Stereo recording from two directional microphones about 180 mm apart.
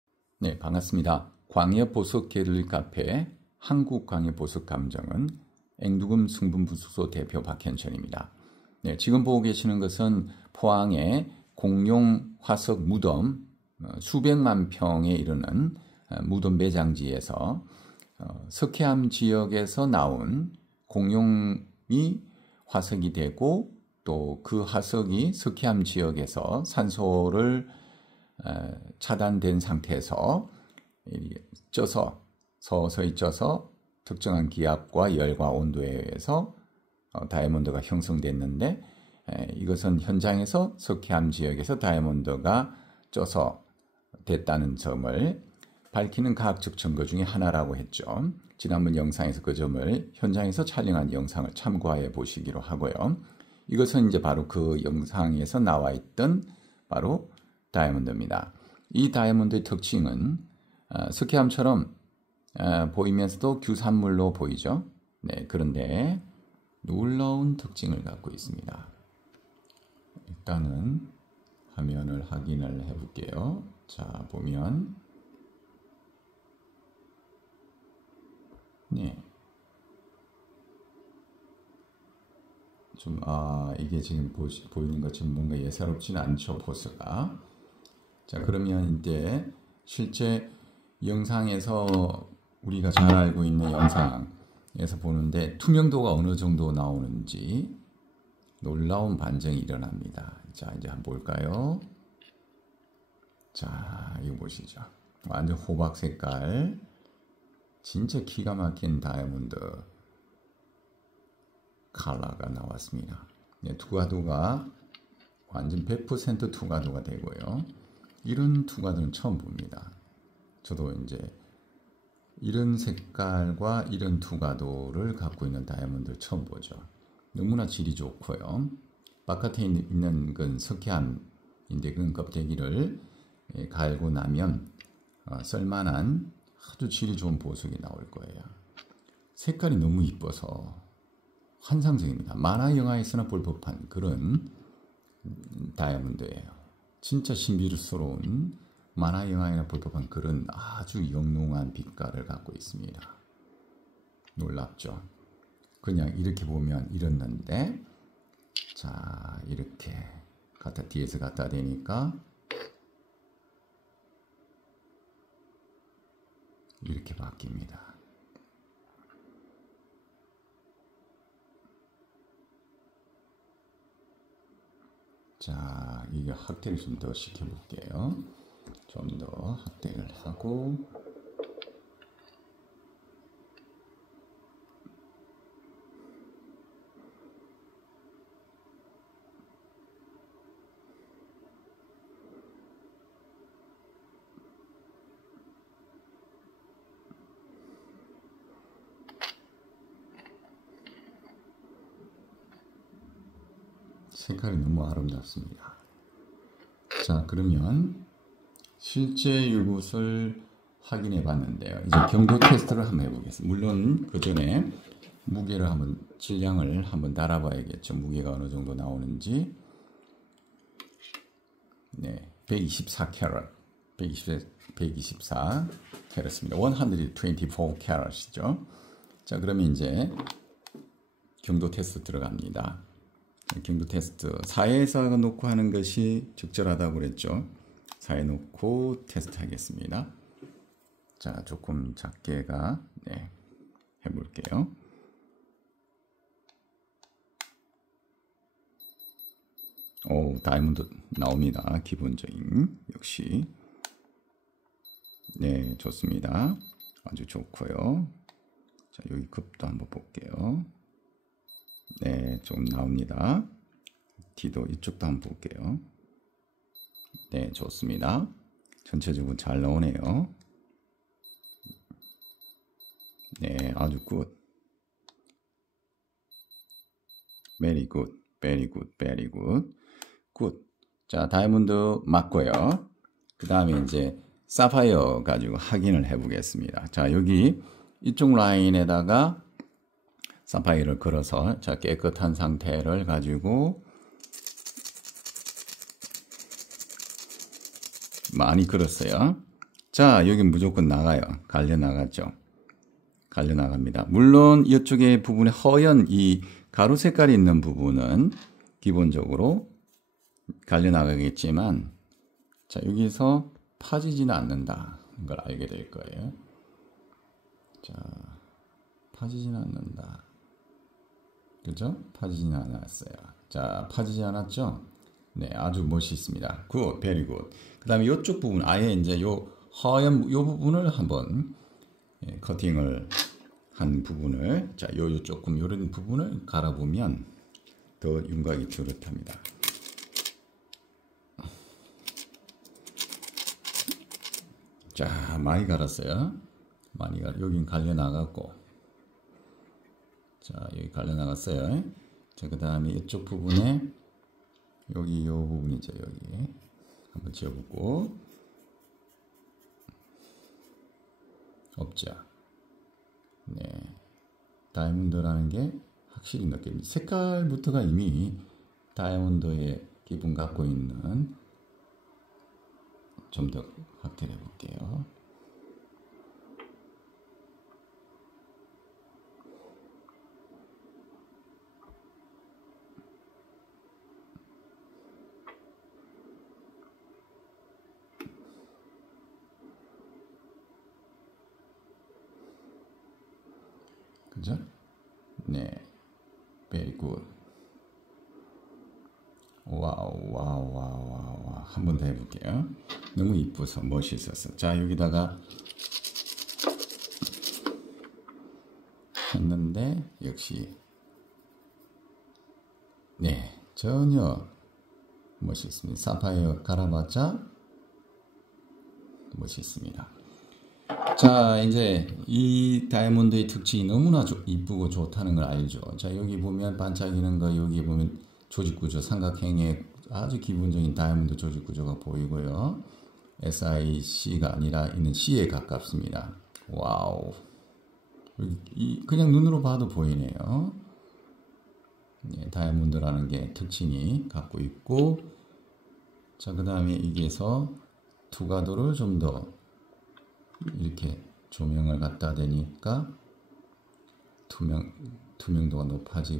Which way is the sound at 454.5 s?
25° right (ahead or behind).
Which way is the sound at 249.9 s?
45° right (ahead or behind).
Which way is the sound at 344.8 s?
45° right (ahead or behind).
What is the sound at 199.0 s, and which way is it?
Camera, 10° right (ahead or behind).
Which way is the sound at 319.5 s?
25° right (ahead or behind).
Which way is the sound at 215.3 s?
25° right (ahead or behind).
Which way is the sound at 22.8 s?
25° right (ahead or behind).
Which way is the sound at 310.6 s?
45° right (ahead or behind).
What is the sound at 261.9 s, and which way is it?
Speech, 45° right (ahead or behind).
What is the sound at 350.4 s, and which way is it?
Speech, 30° right (ahead or behind).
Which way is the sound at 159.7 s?
20° right (ahead or behind).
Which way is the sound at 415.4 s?
25° right (ahead or behind).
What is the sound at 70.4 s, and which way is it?
Speech, 25° right (ahead or behind).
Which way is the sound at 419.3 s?
25° right (ahead or behind).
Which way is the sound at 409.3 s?
25° right (ahead or behind).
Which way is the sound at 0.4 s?
25° right (ahead or behind).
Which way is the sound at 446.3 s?
30° right (ahead or behind).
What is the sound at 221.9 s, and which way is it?
Speech, 25° right (ahead or behind).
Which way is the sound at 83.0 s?
25° right (ahead or behind).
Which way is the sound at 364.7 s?
25° right (ahead or behind).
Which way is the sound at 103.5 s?
25° right (ahead or behind).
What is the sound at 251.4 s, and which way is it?
Speech, 40° right (ahead or behind).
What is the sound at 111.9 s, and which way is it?
Speech, 25° right (ahead or behind).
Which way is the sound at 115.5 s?
20° right (ahead or behind).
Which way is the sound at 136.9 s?
25° right (ahead or behind).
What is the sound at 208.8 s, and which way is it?
Speech, 25° right (ahead or behind).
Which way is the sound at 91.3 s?
25° right (ahead or behind).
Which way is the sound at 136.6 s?
25° right (ahead or behind).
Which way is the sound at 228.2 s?
25° right (ahead or behind).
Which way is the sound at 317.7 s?
30° right (ahead or behind).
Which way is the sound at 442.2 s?
30° right (ahead or behind).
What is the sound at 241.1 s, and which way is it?
Speech, 20° right (ahead or behind).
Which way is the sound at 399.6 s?
25° right (ahead or behind).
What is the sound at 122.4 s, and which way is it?
Speech, 20° right (ahead or behind).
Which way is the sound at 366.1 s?
25° right (ahead or behind).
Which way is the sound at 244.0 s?
40° right (ahead or behind).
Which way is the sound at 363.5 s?
25° right (ahead or behind).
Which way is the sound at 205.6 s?
20° right (ahead or behind).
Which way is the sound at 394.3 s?
25° right (ahead or behind).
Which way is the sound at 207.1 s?
25° right (ahead or behind).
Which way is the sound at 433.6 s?
25° right (ahead or behind).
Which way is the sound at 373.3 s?
30° right (ahead or behind).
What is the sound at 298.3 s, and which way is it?
Speech, 35° right (ahead or behind).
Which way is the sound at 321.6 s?
30° right (ahead or behind).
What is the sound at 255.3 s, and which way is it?
Speech, 40° right (ahead or behind).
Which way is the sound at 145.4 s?
25° right (ahead or behind).